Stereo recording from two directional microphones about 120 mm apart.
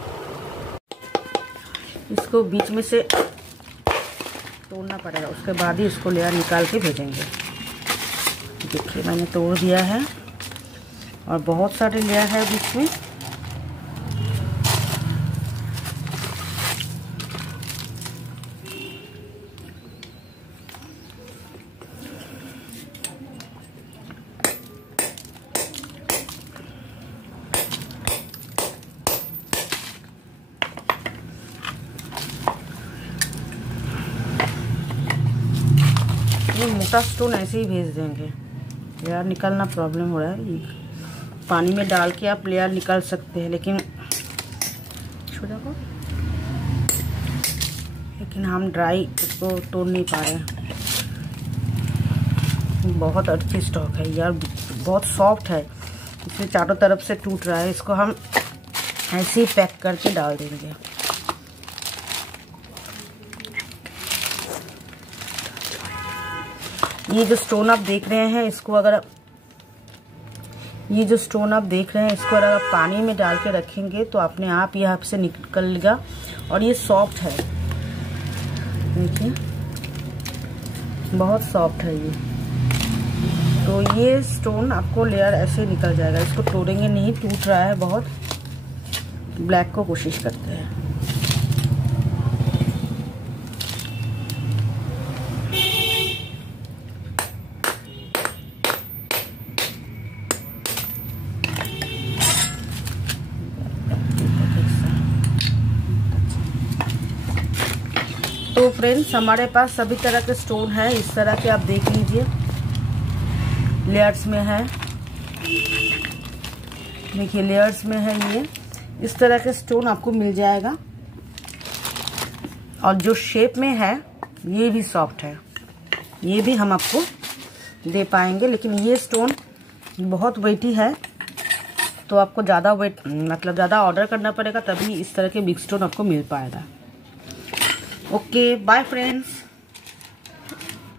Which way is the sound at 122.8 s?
15° right (ahead or behind).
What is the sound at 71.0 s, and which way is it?
Speech, 30° right (ahead or behind).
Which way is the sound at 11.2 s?
Centre (ahead or behind).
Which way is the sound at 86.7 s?
50° right (ahead or behind).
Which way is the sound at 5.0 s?
10° right (ahead or behind).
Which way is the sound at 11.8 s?
10° right (ahead or behind).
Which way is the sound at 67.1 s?
10° right (ahead or behind).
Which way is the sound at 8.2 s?
15° right (ahead or behind).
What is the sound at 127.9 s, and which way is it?
Speech, 35° right (ahead or behind).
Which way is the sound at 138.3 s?
30° right (ahead or behind).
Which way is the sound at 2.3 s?
10° right (ahead or behind).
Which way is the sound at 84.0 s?
20° right (ahead or behind).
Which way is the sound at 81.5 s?
25° right (ahead or behind).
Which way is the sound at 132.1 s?
20° right (ahead or behind).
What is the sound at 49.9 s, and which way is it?
Dishes, 75° right (ahead or behind).